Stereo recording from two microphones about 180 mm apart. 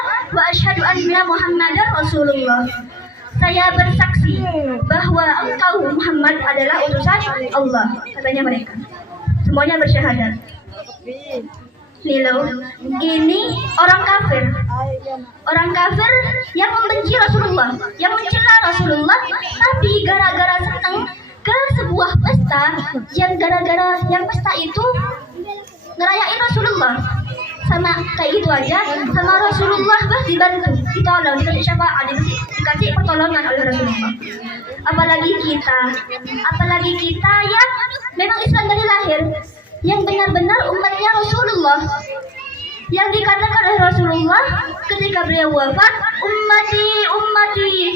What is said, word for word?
wa asyhadu anna Muhammadar Rasulullah. Saya bersaksi bahwa engkau Muhammad adalah utusan Allah, katanya mereka. Semuanya bersyahadat. Nih loh, ini orang kafir. Orang kafir yang membenci Rasulullah, yang mencela Rasulullah, tapi gara-gara senang ke sebuah pesta, yang gara-gara yang pesta itu ngerayain Rasulullah. Sama kayak gitu aja, sama Rasulullah bah dibantu, ditolong, dikasih syafaat, dikasih pertolongan oleh Rasulullah. Apalagi kita, apalagi kita yang memang Islam dari lahir, yang benar-benar umatnya Rasulullah, yang dikatakan oleh Rasulullah ketika beliau wafat, ummati ummati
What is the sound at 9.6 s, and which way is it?
Speech, 20° left (ahead or behind).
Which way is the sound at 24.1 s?
20° left (ahead or behind).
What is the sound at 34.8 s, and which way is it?
A woman's voice, 20° left (ahead or behind).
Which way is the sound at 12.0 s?
20° left (ahead or behind).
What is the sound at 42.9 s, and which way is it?
A woman's voice, 20° left (ahead or behind).